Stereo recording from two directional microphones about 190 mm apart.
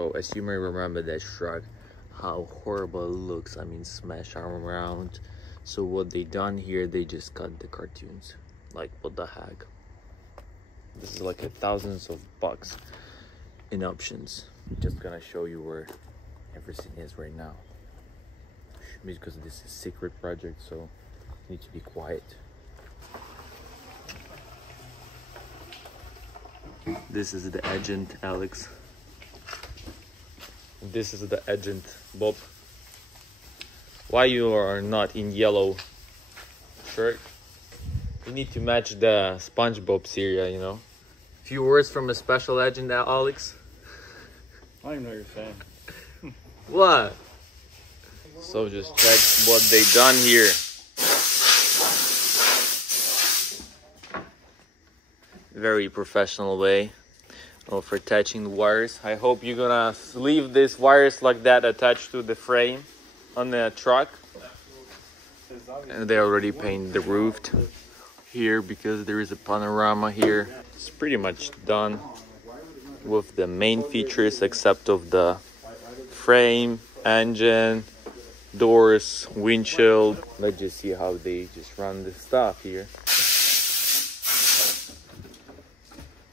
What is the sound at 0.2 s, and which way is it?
Speech, 15° left (ahead or behind).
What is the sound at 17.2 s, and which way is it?
Speech, 5° left (ahead or behind).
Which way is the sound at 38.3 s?
10° left (ahead or behind).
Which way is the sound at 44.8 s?
10° left (ahead or behind).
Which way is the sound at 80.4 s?
15° left (ahead or behind).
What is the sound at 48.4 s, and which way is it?
Speech, centre (ahead or behind).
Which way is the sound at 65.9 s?
5° left (ahead or behind).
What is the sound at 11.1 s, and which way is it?
Speech, 15° left (ahead or behind).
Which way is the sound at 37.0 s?
10° left (ahead or behind).